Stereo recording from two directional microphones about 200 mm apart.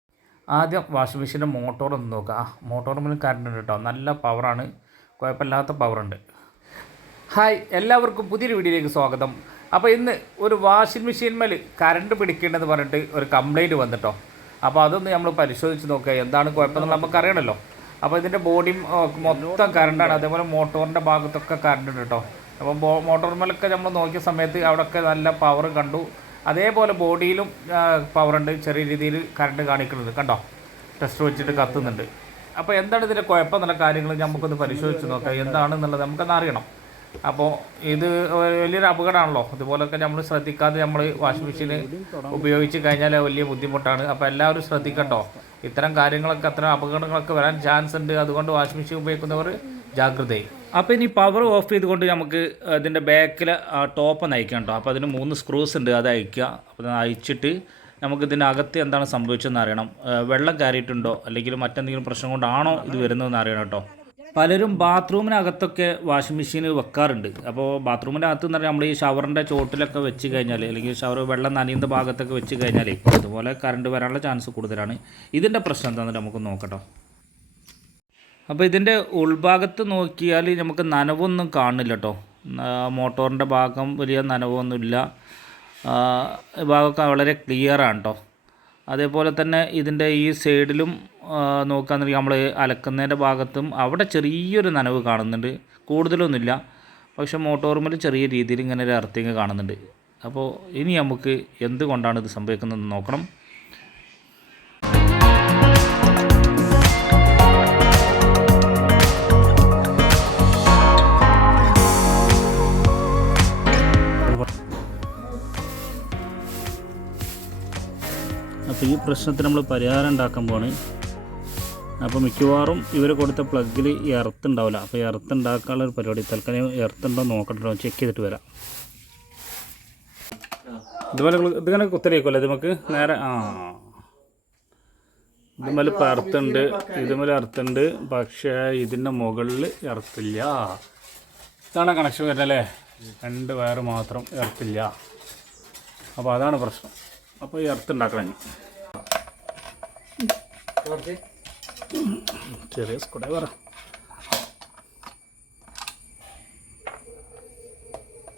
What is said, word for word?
ആദ്യം വാഷിംഗ് മെഷീൻ്റെ മോട്ടോർ ഒന്ന് നോക്കുക. മോട്ടോറിൽ കറണ്ട് ഉണ്ട് കേട്ടോ, നല്ല പവറാണ്, കുഴപ്പമില്ലാത്ത പവറുണ്ട്. ഹായ്, എല്ലാവർക്കും പുതിയൊരു വീഡിയോയിലേക്ക് സ്വാഗതം. അപ്പോൾ ഇന്ന് ഒരു വാഷിംഗ് മെഷീൻമേൽ കറണ്ട് പിടിക്കേണ്ടതെന്ന് പറഞ്ഞിട്ട് ഒരു കംപ്ലയിൻറ്റ് വന്നിട്ടോ. അപ്പോൾ അതൊന്ന് നമ്മൾ പരിശോധിച്ച് നോക്കുക, എന്താണ് കുഴപ്പമെന്ന് നമുക്കറിയണമല്ലോ. അപ്പോൾ ഇതിൻ്റെ ബോഡിയും മൊത്തം കറണ്ടാണ്, അതേപോലെ മോട്ടോറിൻ്റെ ഭാഗത്തൊക്കെ കറണ്ട് ഉണ്ട് കേട്ടോ. അപ്പോൾ ബോ മോട്ടോറിന്മേലൊക്കെ നമ്മൾ നോക്കിയ സമയത്ത് അവിടെയൊക്കെ നല്ല പവർ കണ്ടു, അതേപോലെ ബോഡിയിലും പവറുണ്ട്, ചെറിയ രീതിയിൽ കറണ്ട് കാണിക്കുന്നുണ്ട് കണ്ടോ, ടെസ്റ്റ് വെച്ചിട്ട് കത്തുന്നുണ്ട്. അപ്പോൾ എന്താണ് ഇതിൻ്റെ കുഴപ്പം എന്നുള്ള കാര്യങ്ങൾ നമുക്കൊന്ന് പരിശോധിച്ച് നോക്കാം, എന്താണെന്നുള്ളത് നമുക്കൊന്ന് അറിയണം. അപ്പോൾ ഇത് വലിയൊരു അപകടമാണല്ലോ, ഇതുപോലൊക്കെ നമ്മൾ ശ്രദ്ധിക്കാതെ നമ്മൾ വാഷിംഗ് മെഷീൻ ഉപയോഗിച്ച് കഴിഞ്ഞാൽ വലിയ ബുദ്ധിമുട്ടാണ്. അപ്പോൾ എല്ലാവരും ശ്രദ്ധിക്കട്ടോ, ഇത്തരം കാര്യങ്ങളൊക്കെ അത്തരം അപകടങ്ങളൊക്കെ വരാൻ ചാൻസ് ഉണ്ട്. അതുകൊണ്ട് വാഷിംഗ് മെഷീൻ ഉപയോഗിക്കുന്നവർ ജാഗ്രതയായി. അപ്പോൾ ഇനി പവർ ഓഫ് ചെയ്തുകൊണ്ട് നമുക്ക് ഇതിൻ്റെ ബാക്കിൽ ടോപ്പ് ഒന്ന് അയക്കാം കേട്ടോ. അപ്പോൾ അതിന് മൂന്ന് സ്ക്രൂസ് ഉണ്ട്, അത് അയക്കുക. അപ്പോൾ അയച്ചിട്ട് നമുക്ക് ഇതിനകത്ത് എന്താണ് സംഭവിച്ചതെന്ന് അറിയണം. വെള്ളം കയറിയിട്ടുണ്ടോ അല്ലെങ്കിൽ മറ്റെന്തെങ്കിലും പ്രശ്നം കൊണ്ടാണോ ഇത് വരുന്നതെന്ന് അറിയണം കേട്ടോ. പലരും ബാത്റൂമിനകത്തൊക്കെ വാഷിംഗ് മെഷീൻ വെക്കാറുണ്ട്. അപ്പോൾ ബാത്റൂമിനകത്ത് എന്ന് പറഞ്ഞാൽ നമ്മൾ ഈ ഷവറിൻ്റെ ചോട്ടിലൊക്കെ വെച്ച് കഴിഞ്ഞാൽ, അല്ലെങ്കിൽ ഷവർ വെള്ളം നനയുന്ന ഭാഗത്തൊക്കെ വെച്ച് കഴിഞ്ഞാൽ അതുപോലെ കറണ്ട് വരാനുള്ള ചാൻസ് കൂടുതലാണ്. ഇതിൻ്റെ പ്രശ്നം എന്താണെന്ന് നമുക്ക് നോക്കട്ടോ. അപ്പോൾ ഇതിൻ്റെ ഉൾഭാഗത്ത് നോക്കിയാൽ നമുക്ക് നനവൊന്നും കാണില്ല കേട്ടോ. മോട്ടോറിൻ്റെ ഭാഗം വലിയ നനവൊന്നുമില്ല, ഭാഗമൊക്കെ വളരെ ക്ലിയറാണ് കേട്ടോ. അതേപോലെ തന്നെ ഇതിൻ്റെ ഈ സൈഡിലും നോക്കുകയാണെന്നുണ്ടെങ്കിൽ നമ്മൾ അലക്കുന്നതിൻ്റെ ഭാഗത്തും അവിടെ ചെറിയൊരു നനവ് കാണുന്നുണ്ട്, കൂടുതലൊന്നുമില്ല. പക്ഷെ മോട്ടോറുമിൽ ചെറിയ രീതിയിൽ ഇങ്ങനെ ഒരു എർത്തിങ് കാണുന്നുണ്ട്. അപ്പോൾ ഇനി നമുക്ക് എന്തുകൊണ്ടാണ് ഇത് സംഭവിക്കുന്നതെന്ന് നോക്കണം. അപ്പോൾ ഈ പ്രശ്നത്തിന് നമ്മൾ പരിഹാരം ഉണ്ടാക്കാൻ പോവാണ്. അപ്പോൾ മിക്കവാറും ഇവർ കൊടുത്ത പ്ലഗിൽ എർത്ത് ഉണ്ടാവില്ല. അപ്പോൾ എർത്ത് ഉണ്ടാക്കാനുള്ള ഒരു പരിപാടി, തൽക്കാലം എർത്ത് ഉണ്ടോ നോക്കട്ടോ, ചെക്ക് ചെയ്തിട്ട് വരാം. ഇതുപോലെ ഇതിങ്ങനെ കുത്തലേക്കുമല്ലേ ഇത് നമുക്ക് നേരെ, ആ ഇതുമേൽ ഇപ്പോൾ എർത്തുണ്ട്, ഇതുമേൽ എർത്തുണ്ട്, പക്ഷേ ഇതിൻ്റെ മുകളിൽ എർത്തില്ല. ഇതാണ് കണക്ഷൻ വരുന്നല്ലേ, രണ്ട് വയറ് മാത്രം എർത്തില്ല. അപ്പോൾ അതാണ് പ്രശ്നം. അപ്പോൾ ഈ എർത്ത് ഉണ്ടാക്കണം. ചെറിയ സ്കൂടെ പറ.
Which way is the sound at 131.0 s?
5° left (ahead or behind).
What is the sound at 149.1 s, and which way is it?
Coin, 5° left (ahead or behind).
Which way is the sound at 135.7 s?
5° left (ahead or behind).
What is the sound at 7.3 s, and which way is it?
A man's voice, 15° right (ahead or behind).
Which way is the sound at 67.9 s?
10° right (ahead or behind).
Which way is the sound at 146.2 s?
5° right (ahead or behind).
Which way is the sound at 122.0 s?
Centre (ahead or behind).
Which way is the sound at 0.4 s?
20° right (ahead or behind).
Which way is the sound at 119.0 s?
Centre (ahead or behind).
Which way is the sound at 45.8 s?
15° right (ahead or behind).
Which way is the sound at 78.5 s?
5° right (ahead or behind).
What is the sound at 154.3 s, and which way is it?
Typewriter, 5° left (ahead or behind).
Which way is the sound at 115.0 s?
Centre (ahead or behind).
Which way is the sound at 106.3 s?
Centre (ahead or behind).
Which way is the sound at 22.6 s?
15° right (ahead or behind).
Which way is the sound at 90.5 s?
5° right (ahead or behind).